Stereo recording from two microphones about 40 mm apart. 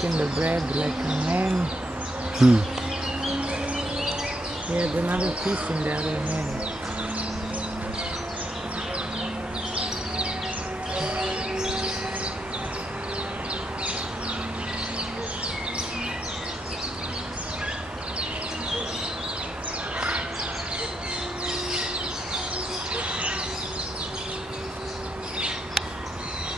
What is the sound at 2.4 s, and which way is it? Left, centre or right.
Bee, centre.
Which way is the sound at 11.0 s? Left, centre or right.
Right.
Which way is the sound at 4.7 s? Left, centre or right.
Right.